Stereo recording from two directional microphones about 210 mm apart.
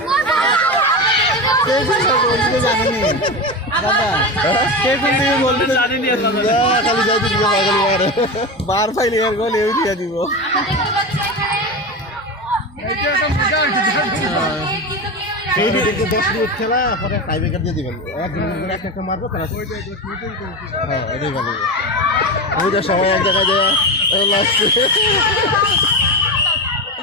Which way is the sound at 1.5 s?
20° left (ahead or behind).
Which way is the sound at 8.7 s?
15° left (ahead or behind).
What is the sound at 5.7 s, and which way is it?
A man's voice, 45° left (ahead or behind).